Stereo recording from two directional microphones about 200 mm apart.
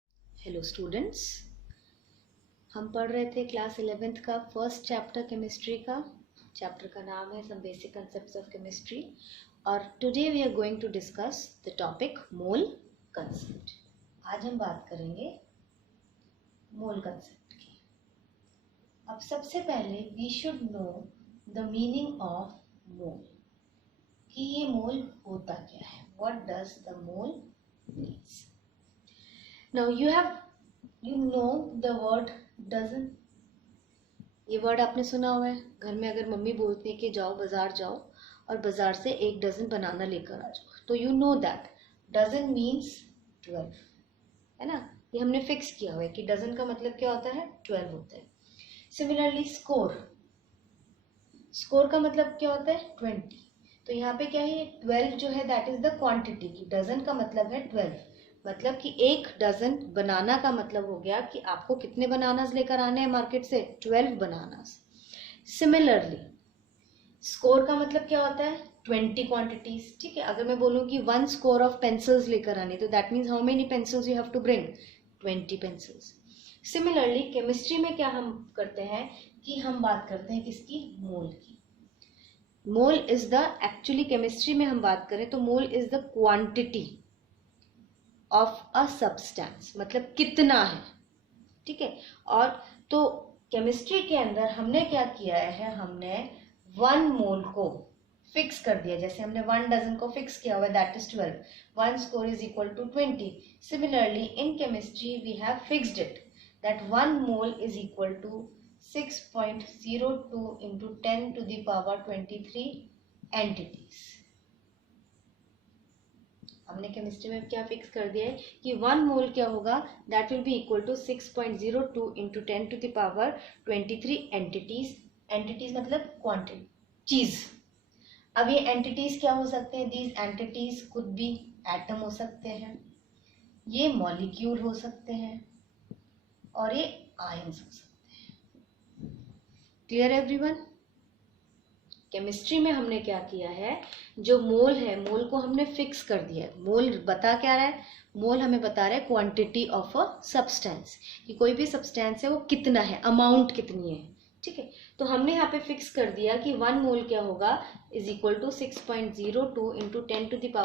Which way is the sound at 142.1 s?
30° right (ahead or behind).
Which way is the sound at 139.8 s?
35° right (ahead or behind).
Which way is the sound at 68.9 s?
30° right (ahead or behind).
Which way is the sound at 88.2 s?
35° right (ahead or behind).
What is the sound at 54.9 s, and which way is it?
A woman's voice, 30° right (ahead or behind).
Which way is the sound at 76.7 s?
30° right (ahead or behind).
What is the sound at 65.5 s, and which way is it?
A woman's voice, 35° right (ahead or behind).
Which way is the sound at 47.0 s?
35° right (ahead or behind).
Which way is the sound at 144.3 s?
35° right (ahead or behind).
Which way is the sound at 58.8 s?
35° right (ahead or behind).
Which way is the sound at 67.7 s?
30° right (ahead or behind).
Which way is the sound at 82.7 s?
35° right (ahead or behind).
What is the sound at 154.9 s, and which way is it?
A woman's voice, 35° right (ahead or behind).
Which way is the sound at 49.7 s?
25° right (ahead or behind).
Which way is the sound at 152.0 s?
35° right (ahead or behind).